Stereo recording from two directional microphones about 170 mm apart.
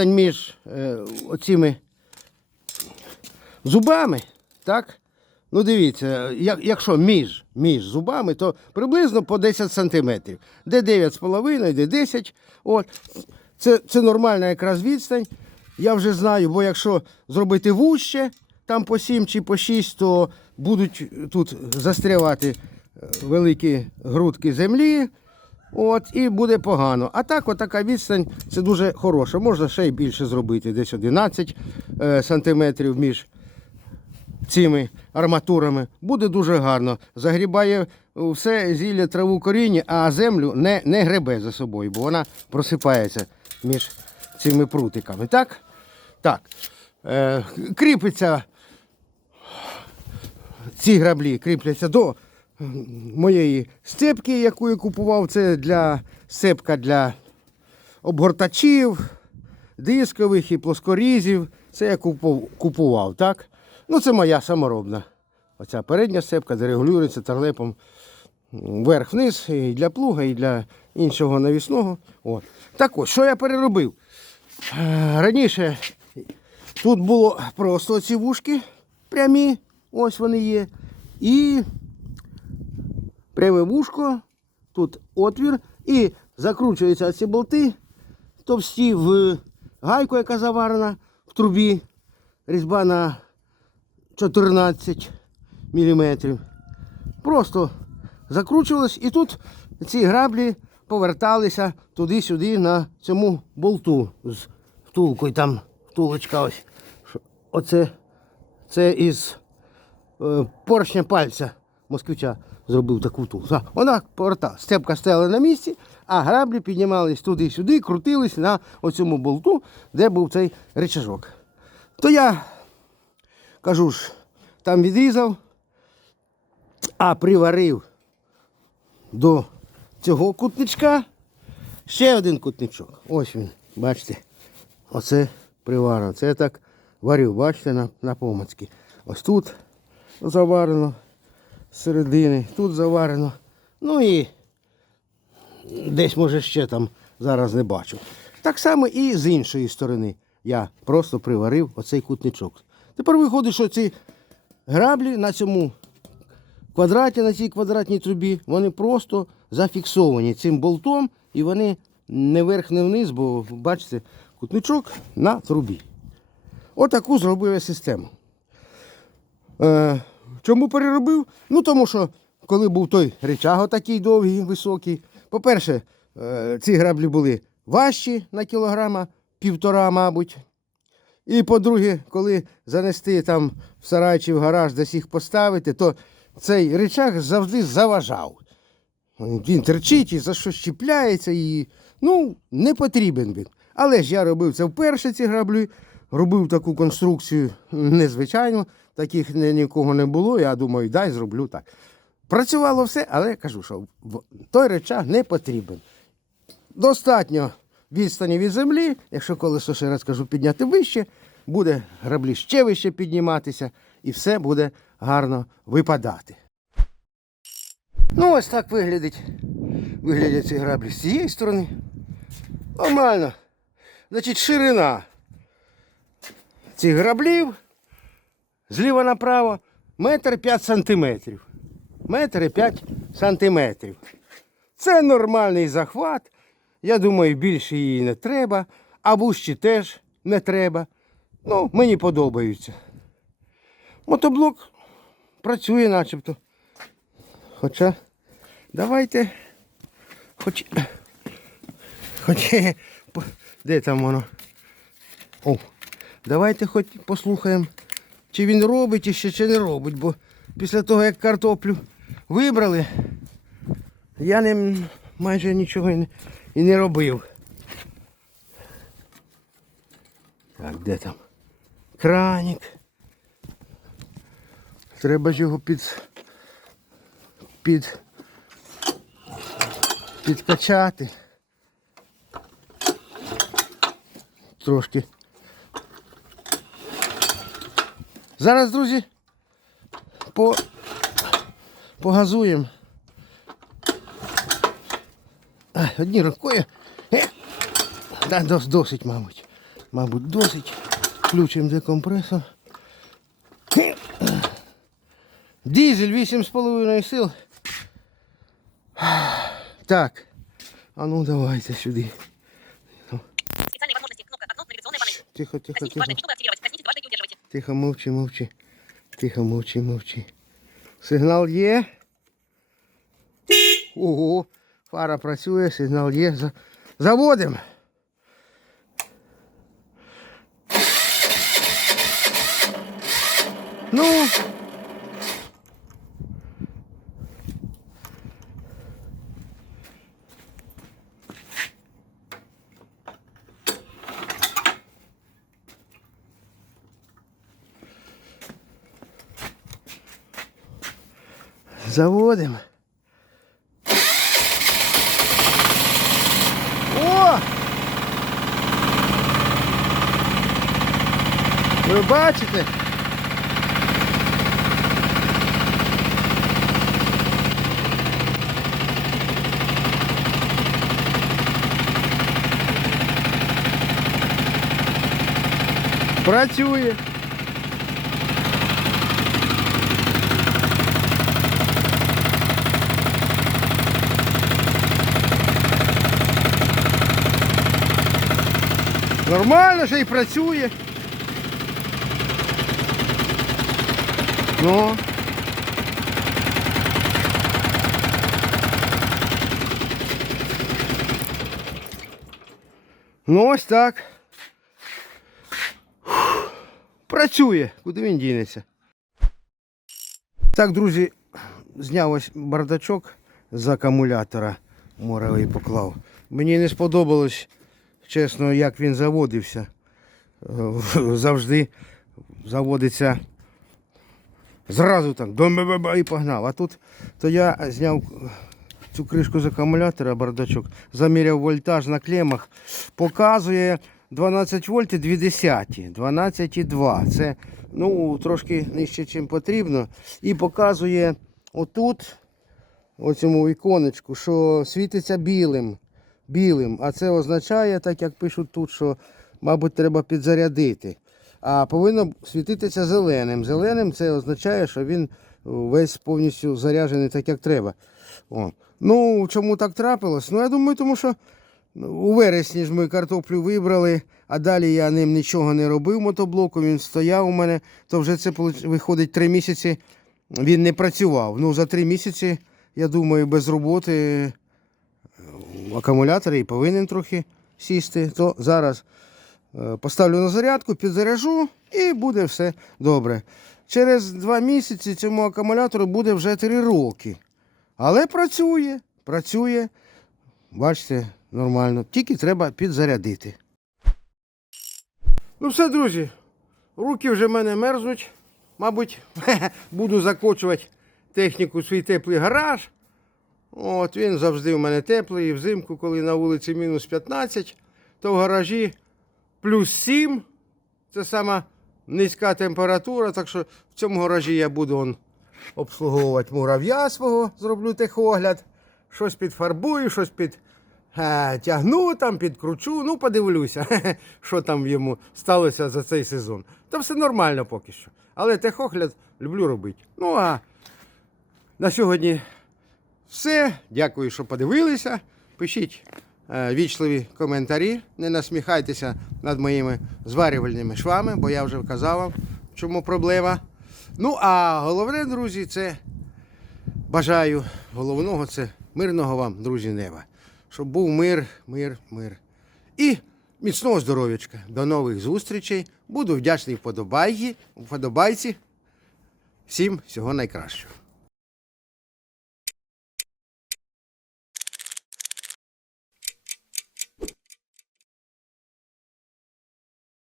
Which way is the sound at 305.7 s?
35° left (ahead or behind).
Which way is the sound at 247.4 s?
25° left (ahead or behind).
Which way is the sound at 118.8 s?
10° left (ahead or behind).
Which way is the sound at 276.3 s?
15° left (ahead or behind).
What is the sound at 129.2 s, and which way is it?
Speech, 15° left (ahead or behind).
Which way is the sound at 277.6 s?
20° left (ahead or behind).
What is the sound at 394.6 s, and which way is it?
Speech, centre (ahead or behind).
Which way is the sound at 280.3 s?
25° left (ahead or behind).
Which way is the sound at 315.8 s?
60° left (ahead or behind).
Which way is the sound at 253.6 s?
10° left (ahead or behind).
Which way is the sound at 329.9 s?
15° left (ahead or behind).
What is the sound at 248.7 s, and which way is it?
Speech, 10° left (ahead or behind).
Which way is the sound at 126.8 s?
15° left (ahead or behind).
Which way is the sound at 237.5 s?
20° left (ahead or behind).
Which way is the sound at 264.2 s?
10° right (ahead or behind).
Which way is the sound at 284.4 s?
30° left (ahead or behind).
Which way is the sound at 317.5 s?
25° left (ahead or behind).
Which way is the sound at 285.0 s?
25° left (ahead or behind).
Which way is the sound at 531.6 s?
10° left (ahead or behind).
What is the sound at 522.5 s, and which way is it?
Speech, 10° left (ahead or behind).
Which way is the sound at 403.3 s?
10° left (ahead or behind).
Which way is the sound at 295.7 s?
30° left (ahead or behind).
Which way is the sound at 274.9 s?
20° left (ahead or behind).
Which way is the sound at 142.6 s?
20° left (ahead or behind).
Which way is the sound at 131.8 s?
15° left (ahead or behind).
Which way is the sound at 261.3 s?
25° left (ahead or behind).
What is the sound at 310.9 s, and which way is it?
Speech, 20° left (ahead or behind).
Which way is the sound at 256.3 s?
20° left (ahead or behind).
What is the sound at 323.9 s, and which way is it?
Speech, 20° left (ahead or behind).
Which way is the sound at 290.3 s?
40° left (ahead or behind).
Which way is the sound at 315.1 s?
25° left (ahead or behind).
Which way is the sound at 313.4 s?
60° left (ahead or behind).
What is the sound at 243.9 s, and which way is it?
Speech, 20° left (ahead or behind).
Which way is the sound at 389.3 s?
10° left (ahead or behind).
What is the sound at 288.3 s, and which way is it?
Speech, 30° left (ahead or behind).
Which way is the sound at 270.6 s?
10° left (ahead or behind).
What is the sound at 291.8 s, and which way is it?
Speech, 35° left (ahead or behind).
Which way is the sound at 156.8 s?
25° left (ahead or behind).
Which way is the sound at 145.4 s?
25° left (ahead or behind).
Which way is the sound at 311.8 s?
15° left (ahead or behind).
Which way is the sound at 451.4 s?
20° left (ahead or behind).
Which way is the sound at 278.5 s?
Centre (ahead or behind).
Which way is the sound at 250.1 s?
5° left (ahead or behind).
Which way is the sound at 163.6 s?
20° left (ahead or behind).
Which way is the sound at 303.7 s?
20° left (ahead or behind).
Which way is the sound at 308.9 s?
25° left (ahead or behind).